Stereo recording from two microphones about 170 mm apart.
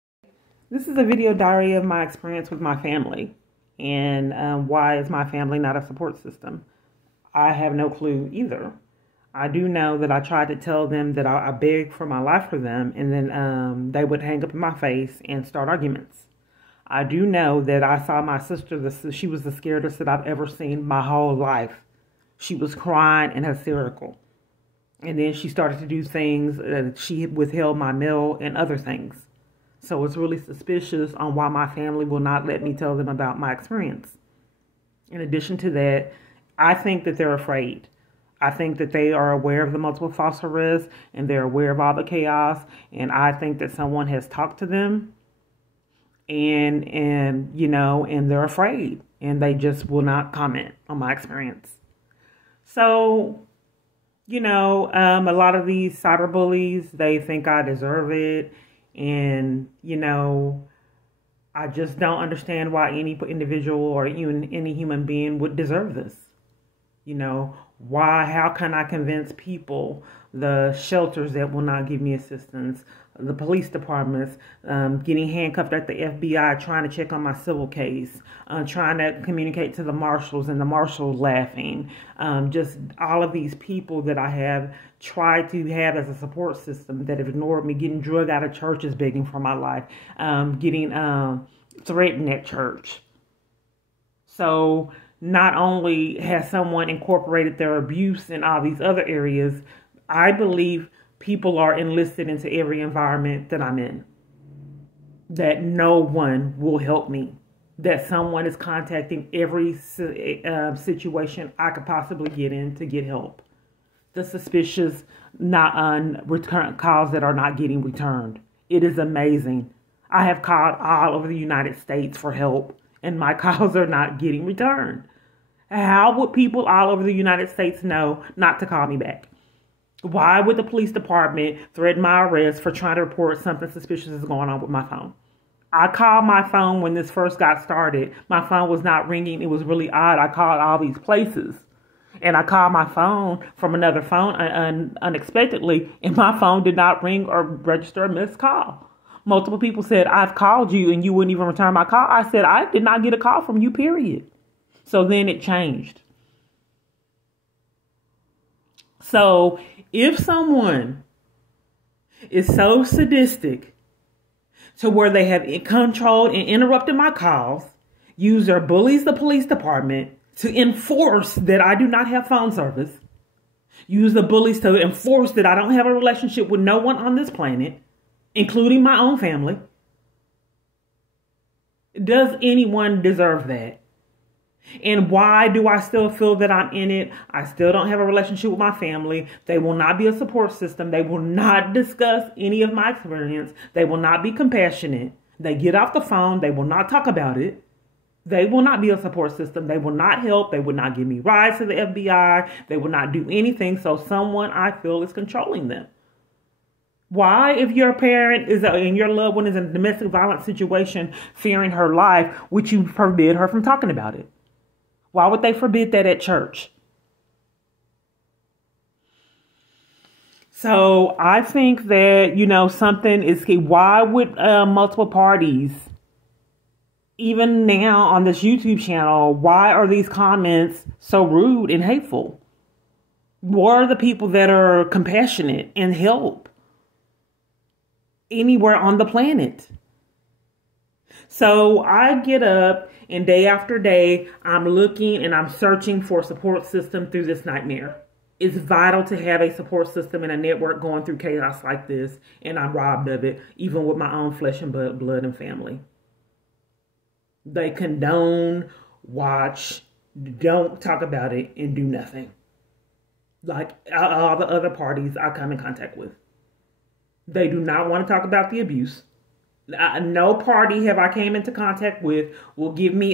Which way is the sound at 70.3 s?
50° right (ahead or behind).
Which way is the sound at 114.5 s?
50° right (ahead or behind).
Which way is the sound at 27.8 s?
55° right (ahead or behind).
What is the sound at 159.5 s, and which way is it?
A woman's voice, 45° right (ahead or behind).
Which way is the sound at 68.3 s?
55° right (ahead or behind).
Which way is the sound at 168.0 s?
50° right (ahead or behind).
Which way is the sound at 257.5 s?
70° right (ahead or behind).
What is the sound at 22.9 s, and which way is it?
Speech, 50° right (ahead or behind).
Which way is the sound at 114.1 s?
35° right (ahead or behind).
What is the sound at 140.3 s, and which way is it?
Speech, 30° right (ahead or behind).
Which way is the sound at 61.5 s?
55° right (ahead or behind).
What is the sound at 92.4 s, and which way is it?
Speech, 20° right (ahead or behind).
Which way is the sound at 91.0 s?
50° right (ahead or behind).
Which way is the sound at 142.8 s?
30° right (ahead or behind).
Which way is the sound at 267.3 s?
70° right (ahead or behind).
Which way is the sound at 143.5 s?
40° right (ahead or behind).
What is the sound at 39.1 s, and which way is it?
Speech, 40° right (ahead or behind).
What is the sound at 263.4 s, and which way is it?
Speech, 75° right (ahead or behind).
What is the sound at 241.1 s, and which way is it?
Speech, 45° right (ahead or behind).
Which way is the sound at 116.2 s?
30° right (ahead or behind).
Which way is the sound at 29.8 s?
40° right (ahead or behind).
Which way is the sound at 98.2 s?
50° right (ahead or behind).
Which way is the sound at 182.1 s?
55° right (ahead or behind).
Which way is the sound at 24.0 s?
60° right (ahead or behind).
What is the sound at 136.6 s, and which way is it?
Speech, 50° right (ahead or behind).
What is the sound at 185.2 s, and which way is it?
Speech, 55° right (ahead or behind).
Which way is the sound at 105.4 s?
50° right (ahead or behind).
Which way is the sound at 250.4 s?
75° right (ahead or behind).